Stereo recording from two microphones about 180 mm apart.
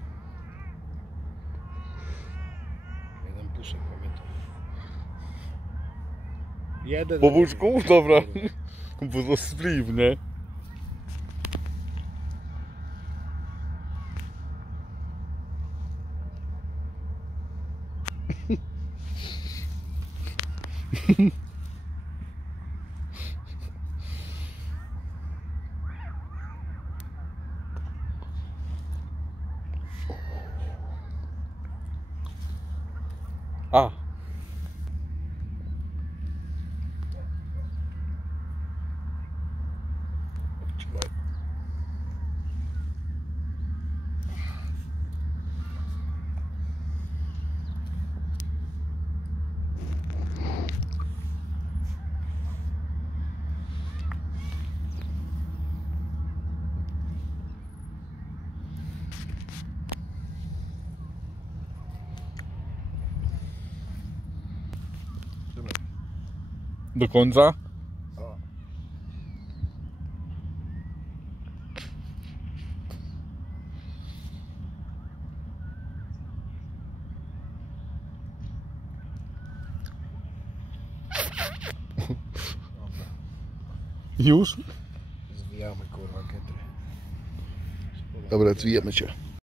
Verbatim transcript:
Jeden puszek pamiętam. Jeden. Po buczku? Dobra. Bo to spliw, nie? A. Do końca? Już? Zwijamy kurwa getry. Dobra, zwijamy się.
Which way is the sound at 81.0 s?
5° right (ahead or behind).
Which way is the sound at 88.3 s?
5° right (ahead or behind).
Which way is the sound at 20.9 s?
5° right (ahead or behind).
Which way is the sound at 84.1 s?
20° right (ahead or behind).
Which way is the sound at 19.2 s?
25° left (ahead or behind).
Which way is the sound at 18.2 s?
45° left (ahead or behind).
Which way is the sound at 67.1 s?
10° right (ahead or behind).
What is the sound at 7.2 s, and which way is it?
Speech, 15° right (ahead or behind).